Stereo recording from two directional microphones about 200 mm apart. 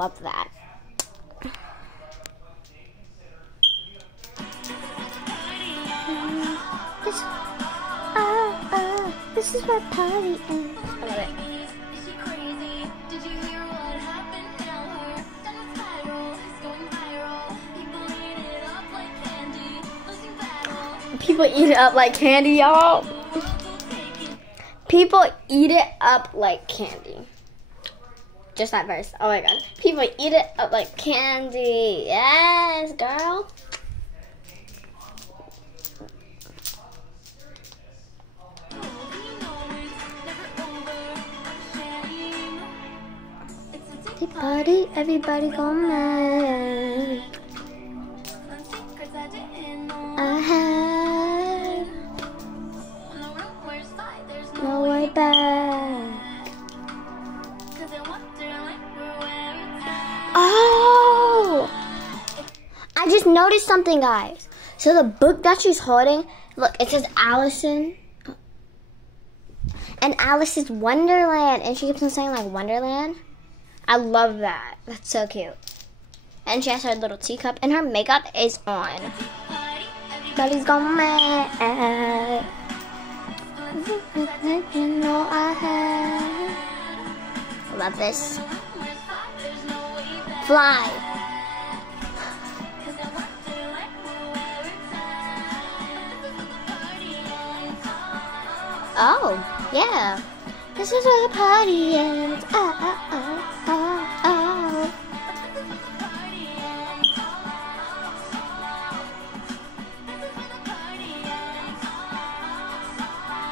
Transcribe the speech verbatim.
Love that. This, uh, uh, this is where party ends. I love it. People eat it up like candy, y'all. People eat it up like candy. Just that verse. Oh my god. People eat it up like candy. Yes, girl. Party, everybody go mad. I have no way back. Oh! I just noticed something, guys. So the book that she's holding, look, it says Allison. And Alice's Wonderland. And she keeps on saying, like, Wonderland. I love that. That's so cute. And she has her little teacup. And her makeup is on. Everybody's gone mad. You know I have. I love this. Fly. Oh, yeah. This is where the party ends. Ah, ah, ah, ah, ah.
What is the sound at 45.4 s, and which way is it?
Music, 10° left (ahead or behind).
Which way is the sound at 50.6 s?
25° left (ahead or behind).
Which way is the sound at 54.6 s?
15° left (ahead or behind).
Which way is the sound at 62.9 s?
15° left (ahead or behind).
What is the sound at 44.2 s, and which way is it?
Speech, 15° left (ahead or behind).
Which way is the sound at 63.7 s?
10° left (ahead or behind).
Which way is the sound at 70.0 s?
15° left (ahead or behind).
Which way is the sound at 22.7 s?
Centre (ahead or behind).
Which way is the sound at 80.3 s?
15° left (ahead or behind).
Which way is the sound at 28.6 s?
20° left (ahead or behind).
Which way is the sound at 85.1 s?
15° left (ahead or behind).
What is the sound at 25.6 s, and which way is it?
A woman's voice, 25° right (ahead or behind).